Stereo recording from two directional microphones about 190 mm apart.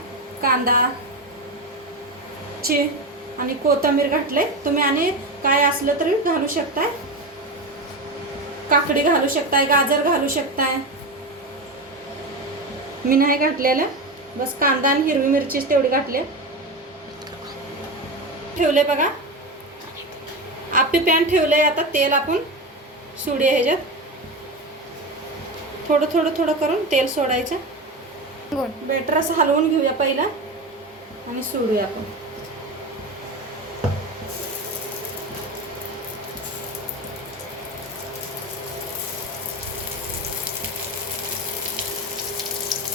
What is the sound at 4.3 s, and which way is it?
A woman's voice, 50° right (ahead or behind).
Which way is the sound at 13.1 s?
50° right (ahead or behind).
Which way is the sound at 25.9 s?
45° right (ahead or behind).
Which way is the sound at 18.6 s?
45° right (ahead or behind).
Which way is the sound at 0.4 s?
50° right (ahead or behind).